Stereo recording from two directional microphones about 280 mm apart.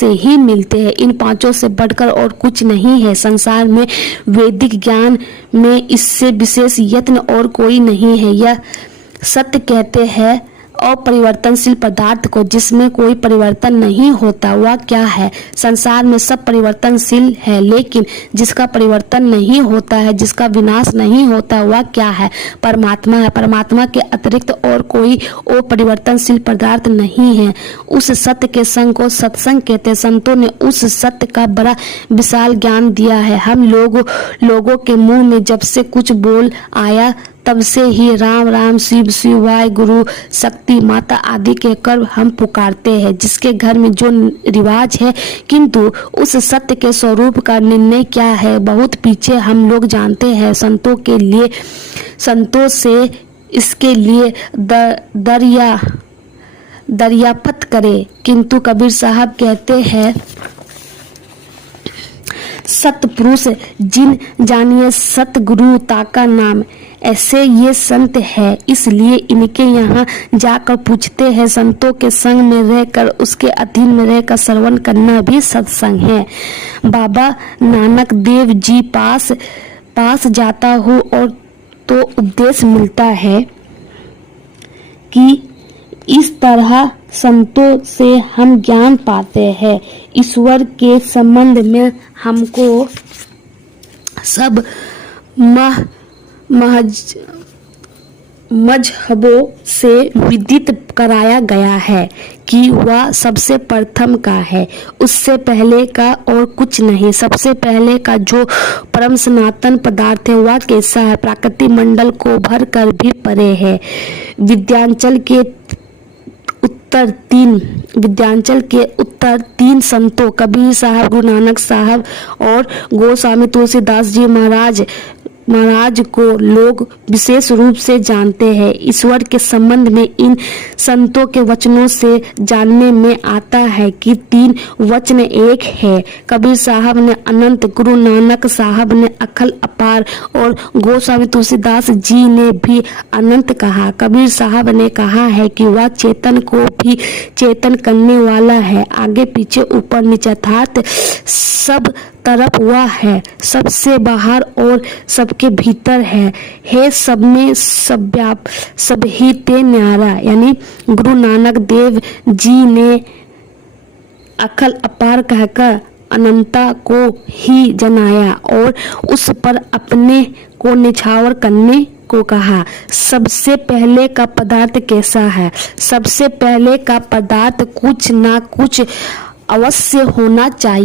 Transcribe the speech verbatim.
से ही मिलते हैं। इन पांचों से बढ़कर और कुछ नहीं है संसार में। वैदिक ज्ञान में इससे विशेष यत्न और कोई नहीं है। यह सत्य कहते हैं अपरिवर्तनशील पदार्थ को, जिसमें कोई परिवर्तन नहीं होता। वह क्या है? संसार में सब परिवर्तनशील है, लेकिन जिसका परिवर्तन नहीं होता है, जिसका विनाश नहीं होता, वह क्या है? परमात्मा है। परमात्मा के अतिरिक्त और कोई अपरिवर्तनशील पदार्थ नहीं है। उस सत्य के संग को सत्संग कहते। संतों ने उस सत्य का बड़ा विशाल ज्ञान दिया है। हम लोग लोगों के मुंह में जब से कुछ बोल आया तब से ही राम राम, शिव शिव, वाय गुरु, शक्ति, माता आदि के कर हम पुकारते हैं। जिसके घर में जो रिवाज है, किंतु उस सत्य के स्वरूप का निर्णय क्या है, बहुत पीछे हम लोग जानते हैं। संतों के लिए, संतों से इसके लिए दर, दरिया दरियाफत करे। किंतु कबीर साहब कहते हैं, सत पुरुष जिन जानिए सतगुरु ताका नाम, ऐसे ये संत है, इसलिए इनके यहाँ जाकर पूछते हैं। संतों के संग में रहकर, उसके अधीन में रहकर श्रवण करना भी सत्संग है। बाबा नानक देव जी पास पास जाता हूँ और तो उपदेश मिलता है कि इस तरह संतों से हम ज्ञान पाते हैं। ईश्वर के संबंध में हमको सब मह महज मजहबों से विदित कराया गया है कि वह सबसे प्रथम का है, उससे पहले का और कुछ नहीं। सबसे पहले का जो परम सनातन पदार्थ है वह कैसा है? प्राकृतिक मंडल को भर कर भी परे है। विद्यांचल के उत्तर तीन विद्यांचल के उत्तर तीन संतों कबीर साहब, गुरु नानक साहब और गोस्वामी तुलसीदास जी महाराज महाराज को लोग विशेष रूप से जानते हैं। ईश्वर के संबंध में इन संतों के वचनों से जानने में आता है कि तीन वचन एक है। कबीर साहब ने अनंत, गुरु नानक साहब ने अखल अपार और गोस्वामी तुलसीदास जी ने भी अनंत कहा। कबीर साहब ने कहा है कि वह चेतन को भी चेतन करने वाला है। आगे पीछे ऊपर नीचे अर्थात सब तरफ वह है, सबसे बाहर और सबके भीतर है। हे सब में सब व्याप सब ही ते न्यारा। यानी गुरु नानक देव जी ने अखल अपार कहकर अनंता को ही जनाया और उस पर अपने को निछावर करने को कहा। सबसे पहले का पदार्थ कैसा है? सबसे पहले का पदार्थ कुछ ना कुछ अवश्य होना चाहिए।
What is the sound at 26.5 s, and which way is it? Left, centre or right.
Speech, right.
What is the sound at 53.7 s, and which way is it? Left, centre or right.
A woman's voice, right.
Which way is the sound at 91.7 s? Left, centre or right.
Centre.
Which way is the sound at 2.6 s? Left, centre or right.
Right.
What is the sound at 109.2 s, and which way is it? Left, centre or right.
A woman's voice, right.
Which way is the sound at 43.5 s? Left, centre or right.
Right.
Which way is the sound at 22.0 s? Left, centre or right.
Right.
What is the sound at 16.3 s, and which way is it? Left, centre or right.
Speech, right.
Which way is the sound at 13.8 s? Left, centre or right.
Right.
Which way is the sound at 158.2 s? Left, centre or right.
Right.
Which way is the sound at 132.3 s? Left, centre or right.
Right.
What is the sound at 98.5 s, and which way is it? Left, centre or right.
A woman's voice, right.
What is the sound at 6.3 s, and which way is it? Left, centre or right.
A woman's voice, right.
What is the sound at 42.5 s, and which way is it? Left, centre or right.
Speech, right.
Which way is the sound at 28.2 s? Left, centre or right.
Right.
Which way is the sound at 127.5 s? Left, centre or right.
Right.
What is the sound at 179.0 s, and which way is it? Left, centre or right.
A woman's voice, right.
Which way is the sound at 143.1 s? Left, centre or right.
Right.